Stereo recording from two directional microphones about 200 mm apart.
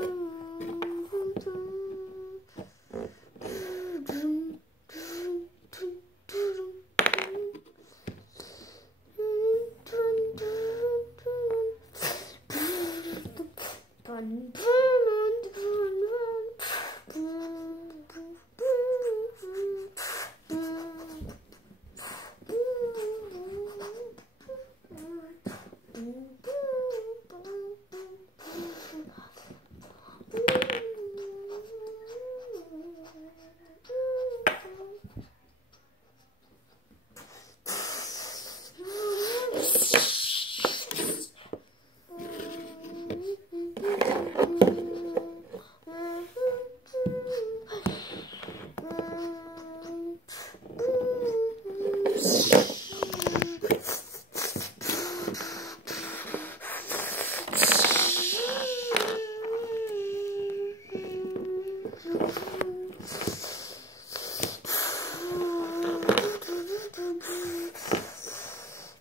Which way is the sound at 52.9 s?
20° left (ahead or behind).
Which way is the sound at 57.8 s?
10° left (ahead or behind).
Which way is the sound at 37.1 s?
15° left (ahead or behind).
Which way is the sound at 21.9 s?
20° left (ahead or behind).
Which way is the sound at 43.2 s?
25° left (ahead or behind).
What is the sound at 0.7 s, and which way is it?
Music, 20° left (ahead or behind).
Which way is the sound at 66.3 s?
15° left (ahead or behind).